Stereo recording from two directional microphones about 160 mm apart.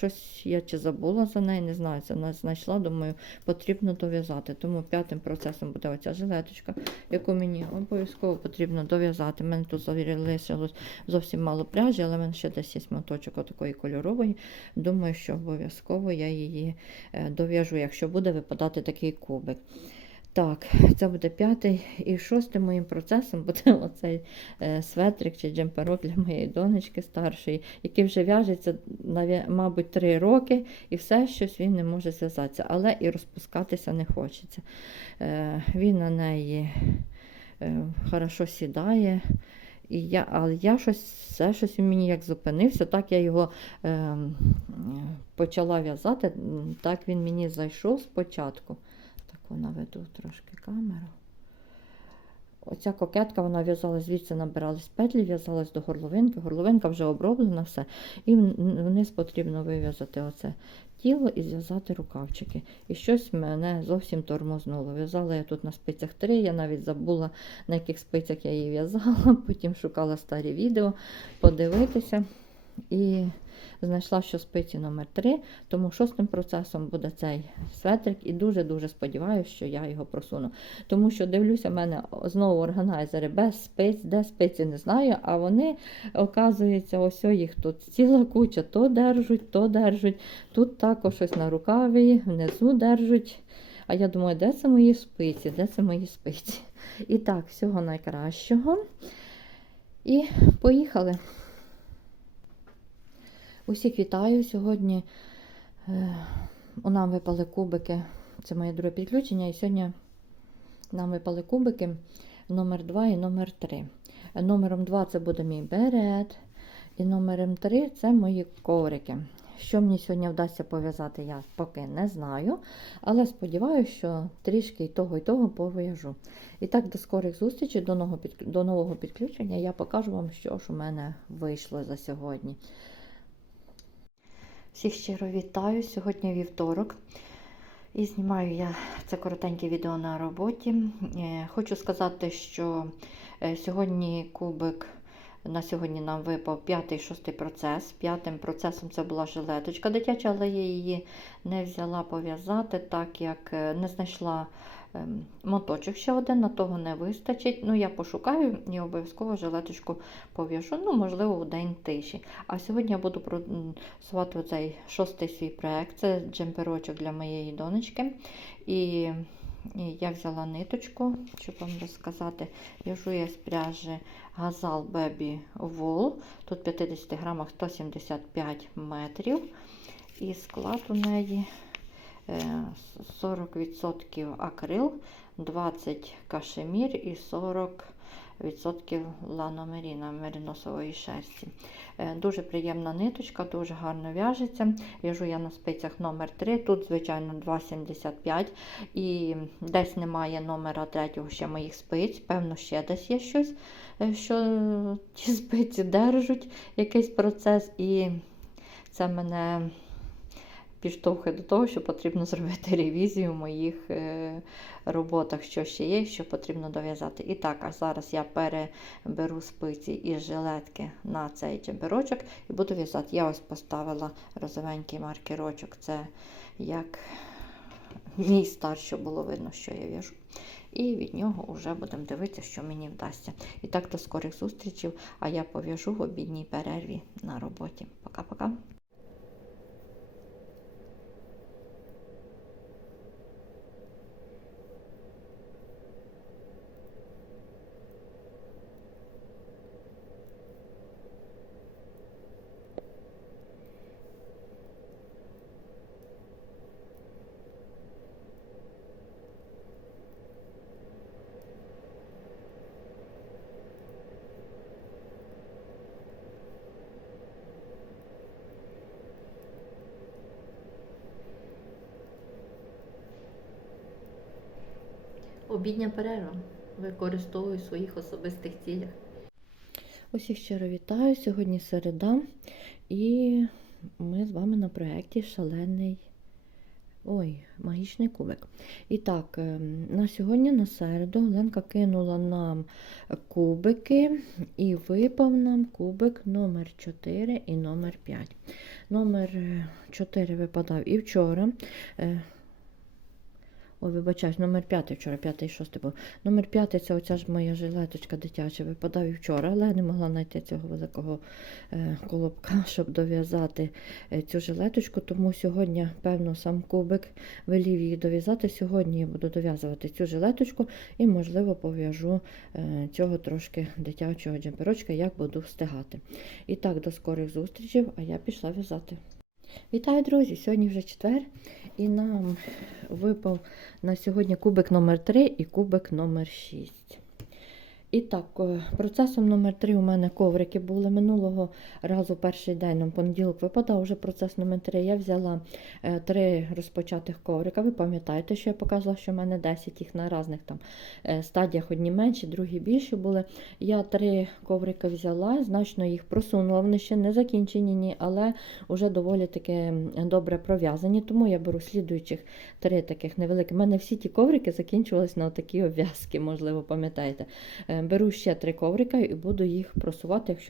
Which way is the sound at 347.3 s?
45° right (ahead or behind).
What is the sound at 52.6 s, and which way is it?
Speech, 30° right (ahead or behind).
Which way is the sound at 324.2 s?
60° right (ahead or behind).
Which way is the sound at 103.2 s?
25° right (ahead or behind).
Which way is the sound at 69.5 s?
30° right (ahead or behind).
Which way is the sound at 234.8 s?
15° right (ahead or behind).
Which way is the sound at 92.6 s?
30° right (ahead or behind).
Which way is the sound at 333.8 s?
90° right.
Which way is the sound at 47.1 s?
30° right (ahead or behind).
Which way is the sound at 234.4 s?
5° right (ahead or behind).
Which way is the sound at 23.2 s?
60° right (ahead or behind).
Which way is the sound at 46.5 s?
30° right (ahead or behind).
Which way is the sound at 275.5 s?
5° right (ahead or behind).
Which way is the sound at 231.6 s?
10° right (ahead or behind).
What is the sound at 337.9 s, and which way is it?
Speech, 35° right (ahead or behind).